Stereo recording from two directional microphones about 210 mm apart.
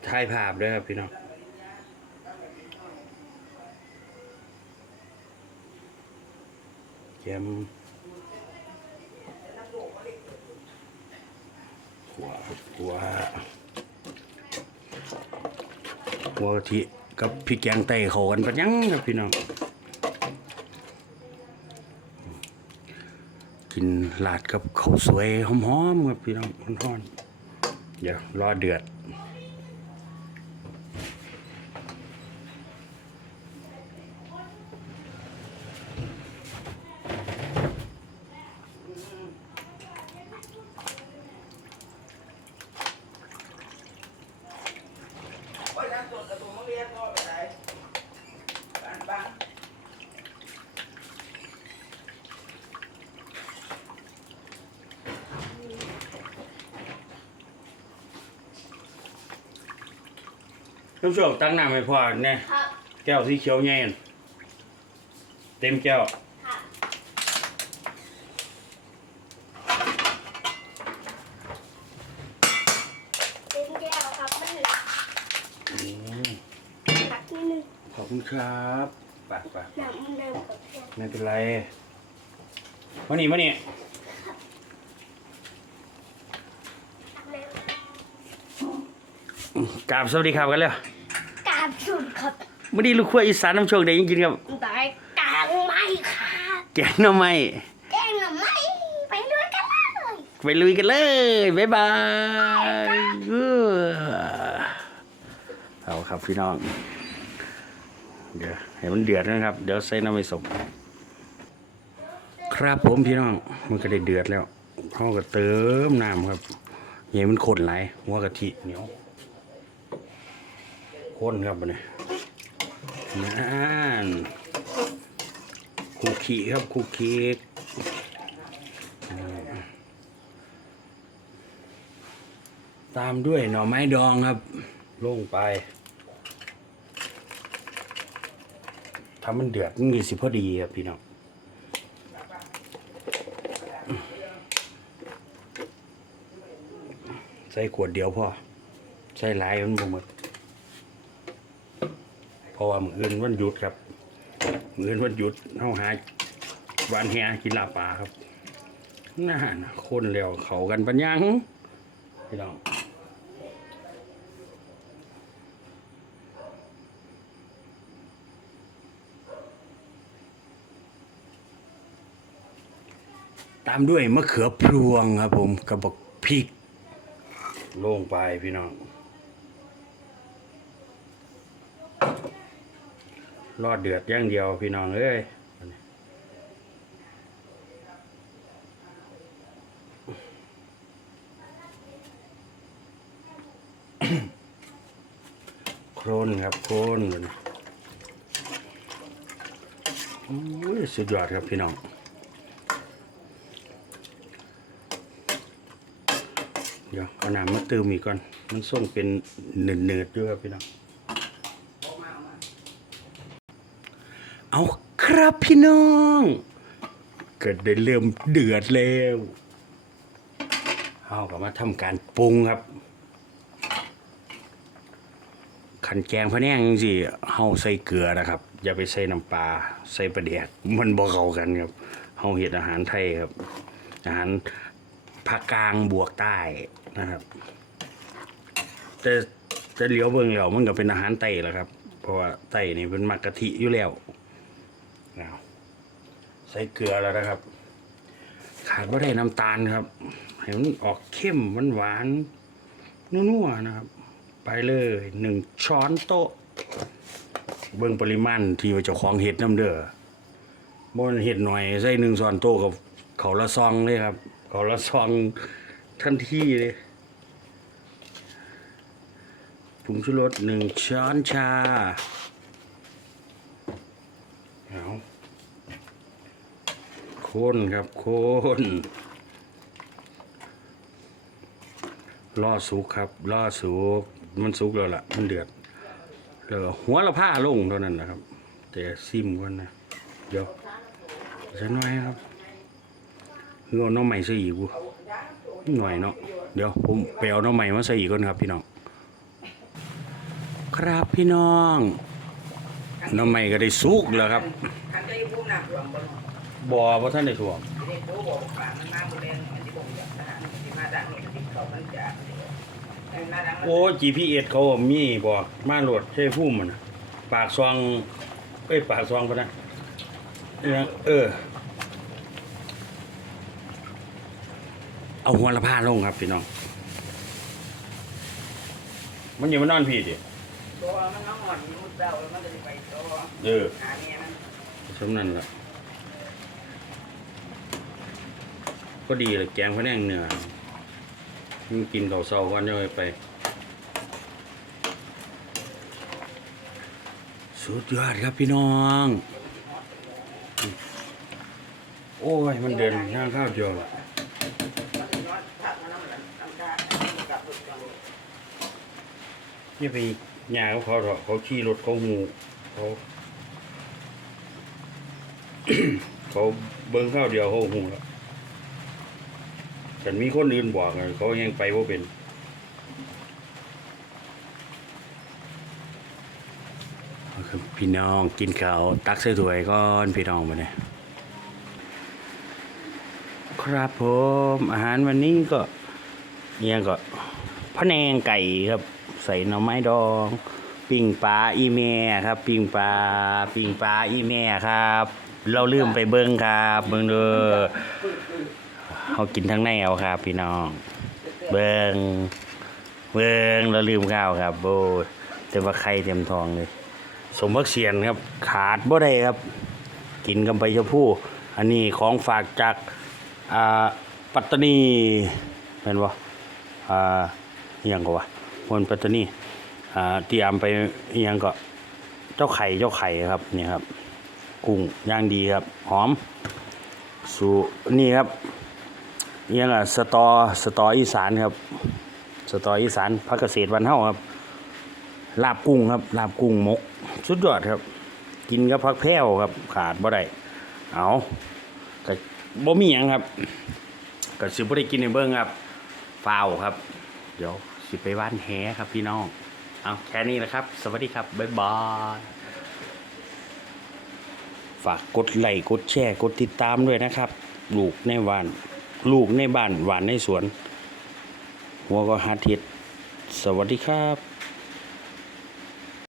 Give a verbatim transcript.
ถ่ายภาพด้วยครับพี่น้องแกมหัวหัวหัวกะทิกับพริกแกงไต้เข้ากันปะยังครับพี่น้องกินลาดกับข้าวสวยหอมๆครับพี่น้องร้อนๆเดี๋ยวรอเดือดท่านผู้ชมตั้งน้ำให้พอเนี่ยแก้วสีเขียวใหญ่เต็มแก้วเต็มแก้วครับไม่ถึงตักนิดนึงขอบคุณครับปากปากน้ำเดิมกับแก้วไม่เป็นไรมานี่มานี่กราบสวัสดีครับกันเลยกราบสุดครับไม่ได้ลูกขั้วอีสานน้ำโชคได้ยังกินครับได้กางไม้ค่ะแกงหน่อไม้แกงหน่อไม้ไปลุยกันเลยไปลุยกันเลยบ๊ายบายเอาครับพี่น้องเดี๋ยวให้มันเดือดนะครับเดี๋ยวใส่น้ำไม่สมครับผมพี่น้องมันก็ได้เดือดแล้วเขาก็เติมน้ำครับเงี้ยมันข้นไหลหัวกะทิเหนียวข้นครับเนี่ยนั่นคุกกี้ครับคุกกี้ตามด้วยหน่อไม้ดองครับลงไปทำมันเดือดนี่สิพอดีครับพี่น้องใส่ขวดเดียวพอใส่หลายมันบ่หมดเพราะว่ามื้ออื่นวันหยุดครับมื้ออื่นวันหยุดเฮาหาหวานแหกินลาบปลาครับน่าคนแล้วเข้ากันปัญญังพี่น้องตามด้วยมะเขือพวงครับผมกระบอกพริกลงไปพี่น้องรอดเดือดอย่างเดียวพี่น้องเอ้ยโครนครับโครนโอ้ยสุดยอดครับพี่น้องเดี๋ยวเอาน้ำมาเติมอีกก่อนมันส่งเป็นเนืดๆด้วยครับพี่น้องเอาครับพี่น้องเกิดได้เริ่มเดือดแล้วเอาก็มาทำการปรุงครับขันแกงพะแนงสิเฮาใส่เกลือนะครับอย่าไปใส่น้ำปลาใส่ปลาแดกมันบ่เข้ากันครับเฮาเฮ็ดอาหารไทยครับอาหารภาคกลางบวกใต้นะครับแต่จะเลี้ยวเบิ่งแล้วมันก็เป็นอาหารไต้แหละครับเพราะว่าไต้นี่เป็นมักกะทิอยู่แล้ว ใส่เกลือแล้วนะครับขาดไม่ได้น้ำตาลครับให้มันออกเข้มหวานๆนัวๆนะครับไปเลยหนึ่งช้อนโต๊ะเบิ่งปริมาณที่เจ้าของเห็ดน้ำเด้อบ่เห็ดหน่อยใส่หนึ่งช้อนโต๊ะกับเขาละซองเลยครับเขาละซองทันทีเลยผงชูรสหนึ่งช้อนชาเอาคนครับคนรอสุกครับรอสุกมันสุกแล้วล่ะมันเดือดแล้วหัวละผ้าลงเท่านั้นนะครับแต่ซิมก่อนนะเดี๋ยวจะน้อยครับคือเอาน้องใหม่ใส่อีกหน่อยเนาะเดี๋ยวผมไปเอาน้องใหม่มาใส่อีกก่อนครับพี่น้องครับพี่น้องน้องใหม่ก็ได้สุกแล้วครับบ่อเพราะท่านได้ถ่วงโอ้ จี พี เอส เขามีบ่มาโหลดใช้พุ่มมันปากซองเอ้ยปากซองปะนะเออเอาหัวละผ้าลงครับพี่น้องมันอยู่มันนอนพี่ดิเออสมนั่นแหละก็ดีเลยแกงพะแนงเนื้อมันกินข้าวเช้าวันยังไงไปสุดยอดครับพี่น้องโอ้ยมันเดินย่างข้าวเดียวละนี่ไปหญ้าเขาหรอกเขาขี่รถเขาหูเขา เขาเบิ้งข้าวเดียวเขาหูแล้วแต่มีคนอื่นบอกเขายังไปว่าเป็นพี่น้องกินข้าวตักใส่ถ้วยก่อนพี่น้องมาเนี่ยครับผมอาหารวันนี้ก็เนี่ยก็พะแนงไก่ครับใส่หน่อไม้ดองปิ้งปลาอีเม่ครับปิ้งปลาปิ้งปลาอีเม่ครับเราลืมไปเบิ้งครับเบิ้งเด้อเขากินทั้งในเอาครับพี่น้องเบิ้งเบิ้งเราลืมข้าวครับโบแต่ว่าไข่เต็มท้องเลยสมพักเสียนครับขาดบ่ได้ครับกินกันไปชมพู่อันนี้ของฝากจากอ่าปัตตานีเป็นวะอ่ายังก็วะคนปัตตานีอ่าเตรียมไปยังก็เจ้าไข่เจ้าไข่ครับนี่ครับกุ้งย่างดีครับหอมสูนี่ครับยังอ่ะสตอสตออีสานครับสตออีสานพักเกษตรวันเฮาครับลาบกุ้งครับลาบกุ้งมกสุดยอดครับกินกับผักแพร่วครับขาดบ่ได้เอาก็บ่มีหยังครับก็สิบ่ได้กินในเบิ่งครับเปล่าครับเดี๋ยวสิไปว่านแหครับพี่น้องเอาแค่นี้แหละครับสวัสดีครับบ๊ายบายฝากกดไลค์กดแชร์กดติดตามด้วยนะครับลูกในบ้านลูกในบ้านหวานในสวนหัวก็หาเฮ็ดสวัสดีครับ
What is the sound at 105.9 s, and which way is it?
Speech, 15° right (ahead or behind).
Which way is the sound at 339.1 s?
50° right (ahead or behind).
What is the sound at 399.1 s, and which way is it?
Speech, centre (ahead or behind).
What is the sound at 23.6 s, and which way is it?
Speech, 55° right (ahead or behind).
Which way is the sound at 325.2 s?
55° right (ahead or behind).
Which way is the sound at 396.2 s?
10° right (ahead or behind).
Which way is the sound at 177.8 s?
35° right (ahead or behind).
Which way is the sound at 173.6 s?
40° right (ahead or behind).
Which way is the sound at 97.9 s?
15° left (ahead or behind).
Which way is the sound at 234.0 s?
50° right (ahead or behind).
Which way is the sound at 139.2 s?
20° right (ahead or behind).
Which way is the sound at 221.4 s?
30° right (ahead or behind).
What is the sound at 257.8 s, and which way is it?
Speech, 40° right (ahead or behind).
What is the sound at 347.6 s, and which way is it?
Speech, 50° right (ahead or behind).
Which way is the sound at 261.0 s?
40° right (ahead or behind).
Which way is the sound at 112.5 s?
55° right (ahead or behind).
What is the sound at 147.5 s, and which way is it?
Speech, 45° right (ahead or behind).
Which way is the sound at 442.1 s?
20° right (ahead or behind).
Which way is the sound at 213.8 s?
55° right (ahead or behind).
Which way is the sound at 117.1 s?
55° right (ahead or behind).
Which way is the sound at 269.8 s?
45° right (ahead or behind).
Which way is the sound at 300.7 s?
55° right (ahead or behind).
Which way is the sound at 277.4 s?
50° right (ahead or behind).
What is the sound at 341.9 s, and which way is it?
Speech, 50° right (ahead or behind).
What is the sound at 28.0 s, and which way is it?
Speech, 45° right (ahead or behind).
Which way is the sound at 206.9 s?
40° right (ahead or behind).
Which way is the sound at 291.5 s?
50° right (ahead or behind).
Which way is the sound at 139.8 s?
25° right (ahead or behind).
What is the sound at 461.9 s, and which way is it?
Speech, 25° right (ahead or behind).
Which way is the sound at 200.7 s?
45° right (ahead or behind).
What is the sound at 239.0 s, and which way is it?
Cutlery, 55° right (ahead or behind).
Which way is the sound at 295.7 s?
55° right (ahead or behind).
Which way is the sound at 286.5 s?
55° right (ahead or behind).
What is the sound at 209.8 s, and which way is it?
Speech, 45° right (ahead or behind).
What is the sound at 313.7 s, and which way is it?
Speech, 40° right (ahead or behind).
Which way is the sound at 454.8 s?
30° right (ahead or behind).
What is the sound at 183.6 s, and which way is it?
Speech, 40° right (ahead or behind).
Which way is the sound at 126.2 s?
50° right (ahead or behind).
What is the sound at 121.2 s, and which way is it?
A man's voice, 35° right (ahead or behind).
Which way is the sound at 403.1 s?
10° right (ahead or behind).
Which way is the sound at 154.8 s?
40° right (ahead or behind).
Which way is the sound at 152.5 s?
30° right (ahead or behind).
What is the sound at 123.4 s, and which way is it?
A man's voice, 45° right (ahead or behind).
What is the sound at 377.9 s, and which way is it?
Speech, 60° right (ahead or behind).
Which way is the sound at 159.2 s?
40° right (ahead or behind).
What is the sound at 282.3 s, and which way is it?
Speech, 50° right (ahead or behind).